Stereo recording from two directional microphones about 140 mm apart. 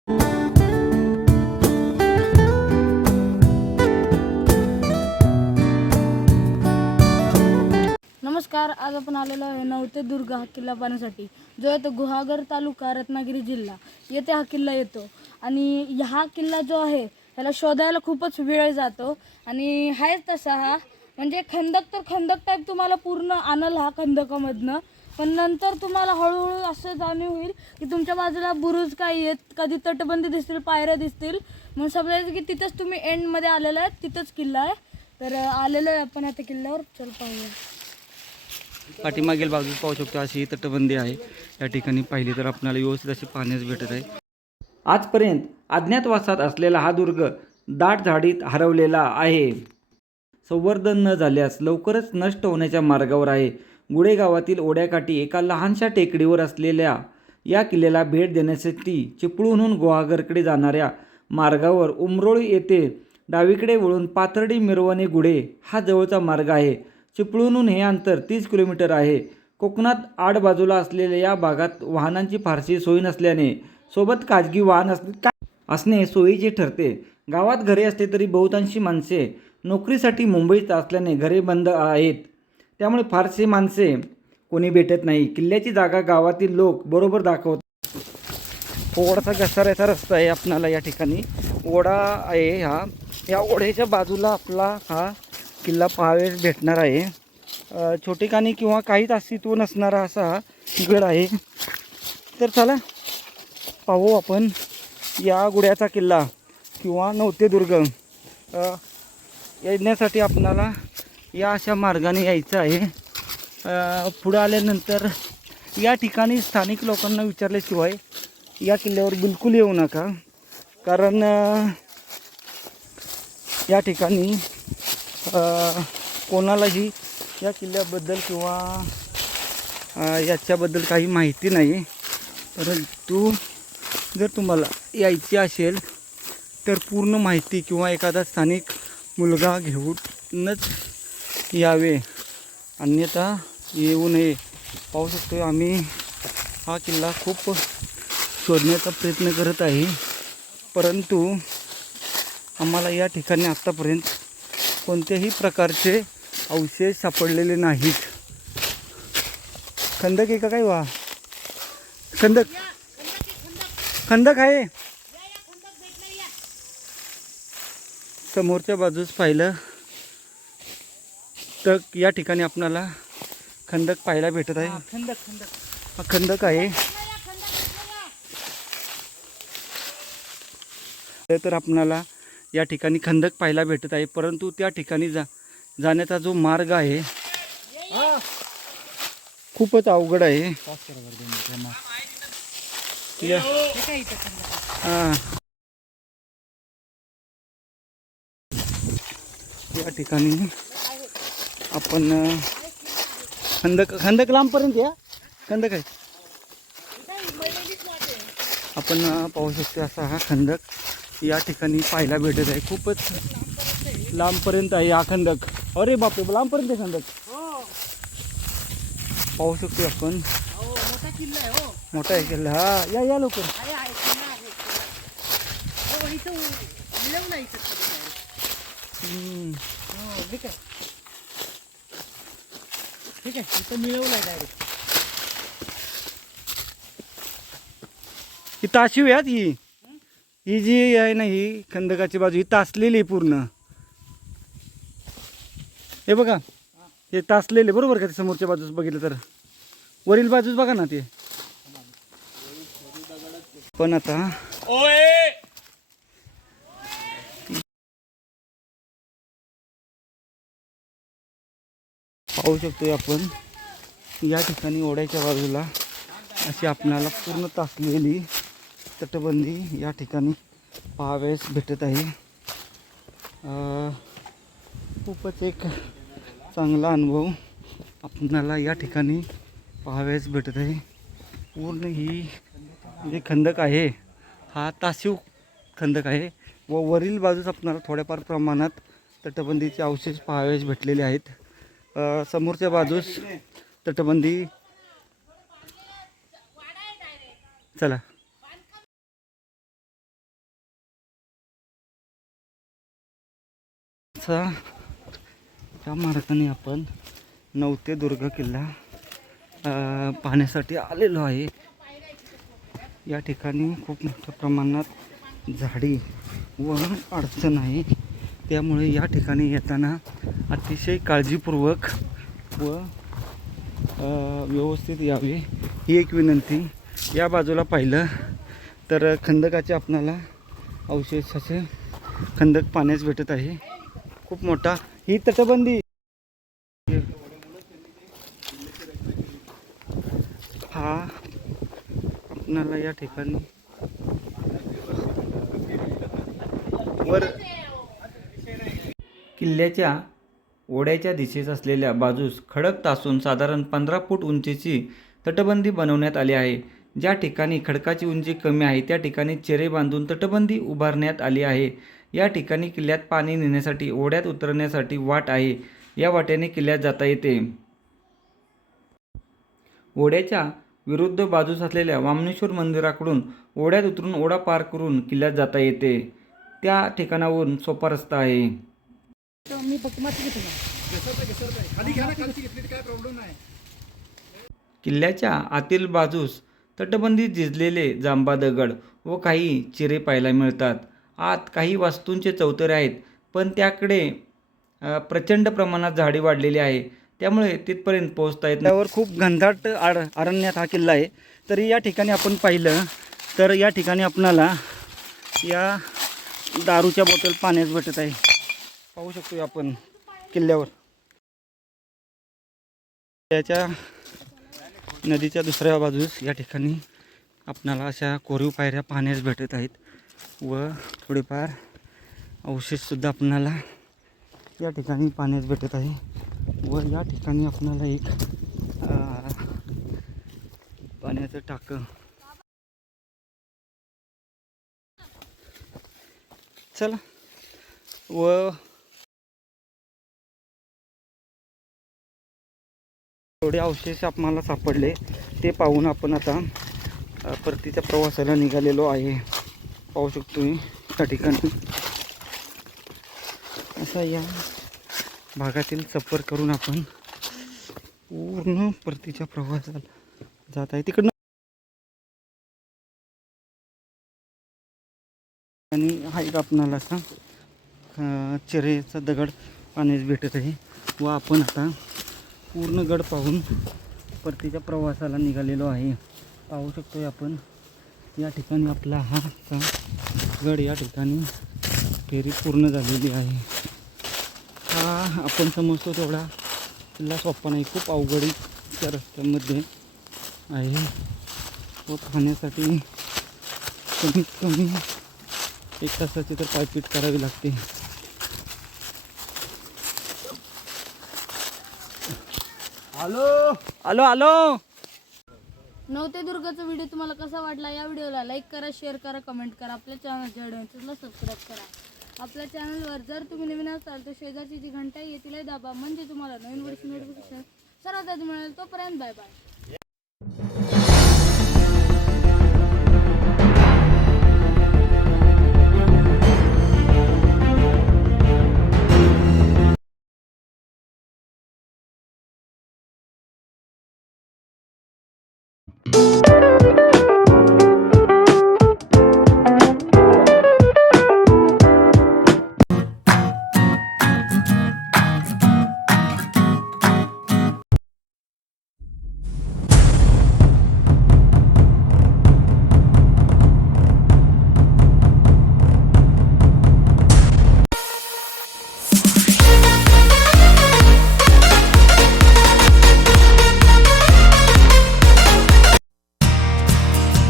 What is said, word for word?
नमस्कार, आज आपण आलेलो आहे नवते दुर्ग हा किल्ला पाहण्यासाठी, जो येतो गुहागर तालुका रत्नागिरी जिल्हा येथे हा किल्ला येतो. आणि हा किल्ला जो आहे त्याला शोधायला खूपच वेळ जातो आणि आहेच तसा हा, म्हणजे खंदक तर खंदक टाईप तुम्हाला पूर्ण आणल हा खंदकामधनं, पण नंतर तुम्हाला हळूहळू असं जाणीव होईल की तुमच्या बाजूला बुरुज काही आहेत, कधी तटबंदी दिसतील, पायऱ्या दिसतील, मग समजायचं की तिथंच तुम्ही एंडमध्ये आलेला आहे, तिथंच किल्ला आहे. तर आलेलो आहे आपण आता किल्ल्यावर, चल पाहूया. पाठीमागील बाजूस पाहू शकतो अशी तटबंदी आहे. या ठिकाणी पाहिली तर आपल्याला व्यवस्थित अशी पाण्यास भेटत आहे. आजपर्यंत अज्ञातवासात असलेला हा दुर्ग दाट झाडीत हरवलेला आहे. संवर्धन न झाल्यास लवकरच नष्ट होण्याच्या मार्गावर आहे. गुढे गावातील ओढ्याकाठी एका लहानशा टेकडीवर असलेल्या या किल्ल्याला भेट देण्यासाठी चिपळूणहून गुहागरकडे जाणाऱ्या मार्गावर उमरोळी येथे डावीकडे वळून पाथर्डी मिरवणे गुढे हा जवळचा मार्ग आहे. चिपळूणहून हे अंतर तीस किलोमीटर आहे. कोकणात आडबाजूला असलेल्या या भागात वाहनांची फारशी सोय नसल्याने सोबत खाजगी वाहन असणे सोयीचे ठरते. गावात घरे असले तरी बहुतांशी माणसे नोकरीसाठी मुंबईत असल्याने घरे बंद आहेत, त्यामुळे फारसे माणसे कोणी भेटत नाही. किल्ल्याची जागा गावातील लोक बरोबर दाखवतात. ओढाचा घसाऱ्याचा रस्ता आहे. आपणाला या ठिकाणी ओढा आहे. हा या ओढ्याच्या बाजूला आपला हा किल्ला पाहावेस भेटणार आहे. छोटेखानी किंवा काहीच अस्तित्व नसणारा असा हा गड आहे. तर चला पाहू आपण या गुढ्याचा किल्ला किंवा नवते दुर्ग येण्यासाठी आपणाला या अशा मार्गाने यायचं आहे. पुढे आल्यानंतर या ठिकाणी स्थानिक लोकांना विचारल्याशिवाय या किल्ल्यावर बिलकुल येऊ नका, कारण या ठिकाणी कोणालाही या किल्ल्याबद्दल किंवा याच्याबद्दल काही माहिती नाही. परंतु जर तुम्हाला यायची असेल तर पूर्ण माहिती किंवा एखादा स्थानिक मुलगा घेऊनच यावे, अन्यथा येऊ नये. पाहू शकतो आम्ही हा किल्ला खूप शोधण्याचा प्रयत्न करत आहे, परंतु आम्हाला या ठिकाणी आत्तापर्यंत कोणत्याही प्रकारचे अवशेष सापडलेले नाहीत. खंदक आहे का काय? वा खंदक खंदक आहे. समोरच्या बाजूस पाहिलं तर या ठिकाणी आपणाला खंदक पाहायला भेटत आहे. खंदक खंदक हा खंदक आहे. तर आपणाला या ठिकाणी खंदक पाहायला भेटत आहे, परंतु त्या ठिकाणी जा जाण्याचा जो मार्ग आहे खूपच अवघड आहे. हां या ठिकाणी आपण खंदक खंदक लांबपर्यंत या खंदक आहे. आपण पाहू शकतो असा हा खंदक या ठिकाणी पाहायला भेटत आहे. खूपच लांबपर्यंत आहे हा खंदक. अरे बापरे, लांबपर्यंत आहे खंदक. पाहू शकतो आपण. मोठा आहे किल्ला. हा या या लवकर. ठीक आहे ठीक आहे इथं मिळवलंय डायरेक्ट. ही ताशी यात ही ही जी आहे ना, ही खंदकाची बाजू ही तासलेली पूर्ण. हे बघा हे तासलेले बरोबर का? ते समोरच्या बाजूस बघितलं तर वरील बाजूस बघा ना ते. पण आता पाहू शकतोय आपण या ठिकाणी ओढ्याच्या बाजूला अशी आपल्याला पूर्ण तासलेली तटबंदी या ठिकाणी पाहावयास भेटत आहे. खूपच एक चांगला अनुभव आपल्याला या ठिकाणी पाहावयास भेटत आहे. पूर्ण ही जे खंदक आहे हा तासीव खंदक आहे व वरील बाजूस आपल्याला थोड्याफार प्रमाणात तटबंदीचे अवशेष पाहावयास भेटलेले आहेत. समोरच्या बाजूस तटबंदी. चला त्या मार्गाने आपण नवतेदुर्ग किल्ला पाहण्यासाठी आलेलो आहे. या ठिकाणी खूप मोठ्या प्रमाणात झाडी व अडचण आहे, त्यामुळे या ठिकाणी येताना अतिशय काळजीपूर्वक व व्यवस्थित यावे ही एक विनंती. या बाजूला पाहिलं तर खंदकाचे आपणाला अवशेष असे खंदक पाण्यास भेटत आहे. खूप मोठा ही तटबंदी हा आपणाला या ठिकाणी वर किल्ल्याच्या ओढ्याच्या दिशेस असलेल्या बाजूस खडक तासून साधारण पंधरा फूट उंचीची तटबंदी बनवण्यात आली आहे. ज्या ठिकाणी खडकाची उंची कमी आहे त्या ठिकाणी चेरे बांधून तटबंदी उभारण्यात आली आहे. या ठिकाणी किल्ल्यात पाणी नेण्यासाठी ओढ्यात उतरण्यासाठी वाट आहे. या वाटेने किल्ल्यात जाता येते. ओढ्याच्या विरुद्ध बाजूस असलेल्या वामनेश्वर मंदिराकडून ओढ्यात उतरून ओढा पार करून किल्ल्यात जाता येते. त्या ठिकाणावरून सोपा रस्ता आहे. किल्ल्याच्या आतील बाजूस तटबंदी झिजलेले जांबा दगड व काही चिरे पाहायला मिळतात. आत काही वास्तूंचे चौतरे आहेत, पण त्याकडे प्रचंड प्रमाणात झाडी वाढलेली आहे, त्यामुळे तिथपर्यंत पोहोचता येत नाही. त्यावर खूप घनदाट आड अरण्यात हा किल्ला आहे. तरी या ठिकाणी आपण पाहिलं तर या ठिकाणी आपणाला या दारूच्या बॉटल पाण्यास भेटत आहे. पाहू शकतो आपण किल्ल्यावर. त्याच्या नदीच्या दुसऱ्या बाजूस या ठिकाणी आपणाला अशा कोरीव पायऱ्या पाहण्यास भेटत आहेत व थोडेफार अवशेषसुद्धा आपणाला या ठिकाणी पाहण्यास भेटत आहे. व या ठिकाणी आपणाला एक पाण्याचं टाकं. चला व थोडे अवशेष आपल्याला सापडले ते पाहून आपण आता परतीच्या प्रवासाला निघालेलो आहे. पाहू शकतो त्या ठिकाणी असा या भागातील सफर करून आपण पूर्ण परतीच्या प्रवासाला जात आहे. तिकडनं आणि हा एक आपणाला असा चिरेचा दगड पाण्यास भेटत आहे व आपण आता पूर्ण गड पाहून परतीच्या प्रवासाला निघालेलो आहे. पाहू शकतो आपण या ठिकाणी आपला हा गड या ठिकाणी फेरी पूर्ण झालेली आहे. हा आपण समजतो तेवढा किल्ला सोपा नाही, खूप अवघडीच्या रस्त्यामध्ये आहे व पाहण्यासाठी कमीत कमी एक तासाची तर पायपीट करावी लागते. हॅलो हॅलो हॅलो नवतेदुर्गचा व्हिडिओ तुम्हाला कसा वाटला? या व्हिडिओला लाईक करा, शेअर करा, कमेंट करा. आपल्या चॅनलला सबस्क्राईब करा. आपल्या चॅनलवर जर तुम्ही नवीन असाल तर शेजारची जी घंटा आहे तिला दाबा, म्हणजे तुम्हाला नवीन वर्ष नोटिफिकेशन सर्वात आधी मिळेल. तोपर्यंत बाय बाय.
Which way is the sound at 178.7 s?
20° left (ahead or behind).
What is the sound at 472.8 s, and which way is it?
Speech, 45° right (ahead or behind).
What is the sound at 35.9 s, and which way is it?
Speech, 90° left.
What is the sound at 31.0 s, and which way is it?
Speech, 45° left (ahead or behind).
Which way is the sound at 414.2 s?
25° left (ahead or behind).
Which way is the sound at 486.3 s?
15° left (ahead or behind).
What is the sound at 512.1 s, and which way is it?
Speech, 10° left (ahead or behind).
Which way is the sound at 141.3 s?
25° left (ahead or behind).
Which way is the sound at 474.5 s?
10° right (ahead or behind).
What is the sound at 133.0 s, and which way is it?
Speech, 5° left (ahead or behind).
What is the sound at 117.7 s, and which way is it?
Speech, 15° left (ahead or behind).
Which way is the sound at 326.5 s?
15° left (ahead or behind).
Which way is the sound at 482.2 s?
15° left (ahead or behind).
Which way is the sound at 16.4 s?
30° left (ahead or behind).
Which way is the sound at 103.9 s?
5° left (ahead or behind).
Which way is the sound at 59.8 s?
15° right (ahead or behind).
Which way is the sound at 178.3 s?
Centre (ahead or behind).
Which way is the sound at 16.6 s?
45° left (ahead or behind).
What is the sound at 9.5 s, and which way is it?
Speech, 40° left (ahead or behind).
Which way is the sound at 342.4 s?
15° right (ahead or behind).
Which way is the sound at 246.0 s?
25° right (ahead or behind).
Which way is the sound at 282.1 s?
10° left (ahead or behind).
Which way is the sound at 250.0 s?
25° right (ahead or behind).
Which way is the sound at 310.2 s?
Centre (ahead or behind).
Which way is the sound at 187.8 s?
35° left (ahead or behind).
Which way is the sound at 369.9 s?
10° right (ahead or behind).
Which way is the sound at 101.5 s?
30° left (ahead or behind).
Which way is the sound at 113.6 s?
5° right (ahead or behind).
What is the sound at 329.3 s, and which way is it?
Speech, 25° right (ahead or behind).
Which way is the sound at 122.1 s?
20° left (ahead or behind).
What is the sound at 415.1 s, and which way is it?
Speech, centre (ahead or behind).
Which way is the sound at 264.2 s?
30° left (ahead or behind).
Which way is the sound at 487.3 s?
40° right (ahead or behind).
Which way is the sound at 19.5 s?
70° left (ahead or behind).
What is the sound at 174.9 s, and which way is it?
Speech, 10° left (ahead or behind).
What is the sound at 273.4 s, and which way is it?
Speech, 30° left (ahead or behind).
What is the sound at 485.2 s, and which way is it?
Speech, 10° left (ahead or behind).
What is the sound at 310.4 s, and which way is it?
Speech, 20° right (ahead or behind).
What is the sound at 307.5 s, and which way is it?
Speech, 25° left (ahead or behind).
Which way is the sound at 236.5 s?
35° left (ahead or behind).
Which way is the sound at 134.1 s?
Centre (ahead or behind).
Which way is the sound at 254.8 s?
90° left.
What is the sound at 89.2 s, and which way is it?
Speech, 5° left (ahead or behind).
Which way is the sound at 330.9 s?
25° right (ahead or behind).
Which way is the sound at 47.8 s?
10° right (ahead or behind).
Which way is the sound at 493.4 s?
10° left (ahead or behind).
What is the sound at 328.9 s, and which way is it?
Speech, 10° right (ahead or behind).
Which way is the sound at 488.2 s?
5° left (ahead or behind).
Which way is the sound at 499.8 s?
10° right (ahead or behind).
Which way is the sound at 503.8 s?
15° right (ahead or behind).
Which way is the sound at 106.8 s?
25° left (ahead or behind).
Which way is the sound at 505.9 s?
25° left (ahead or behind).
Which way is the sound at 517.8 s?
25° left (ahead or behind).